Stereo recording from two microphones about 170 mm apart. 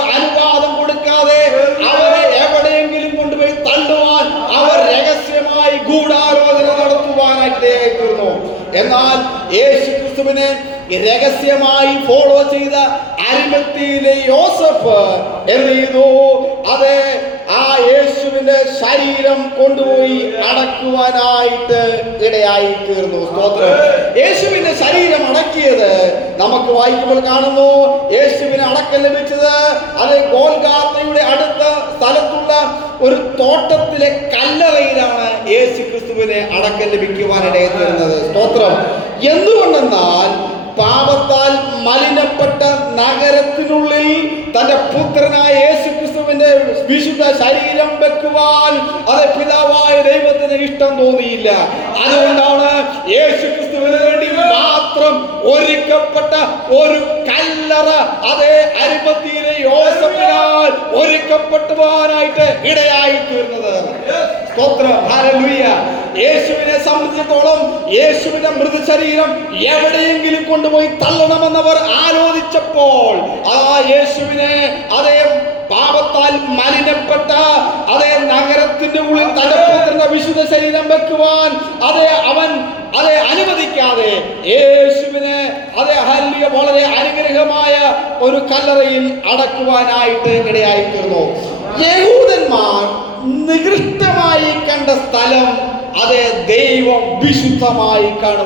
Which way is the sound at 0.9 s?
40° left (ahead or behind).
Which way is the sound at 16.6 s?
35° left (ahead or behind).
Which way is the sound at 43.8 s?
30° left (ahead or behind).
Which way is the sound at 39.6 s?
35° left (ahead or behind).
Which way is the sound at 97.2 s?
30° left (ahead or behind).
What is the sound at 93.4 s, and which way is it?
A woman's voice, 20° left (ahead or behind).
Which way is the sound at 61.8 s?
35° left (ahead or behind).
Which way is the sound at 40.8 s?
35° left (ahead or behind).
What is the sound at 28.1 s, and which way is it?
A man's voice, 35° left (ahead or behind).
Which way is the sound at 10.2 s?
35° left (ahead or behind).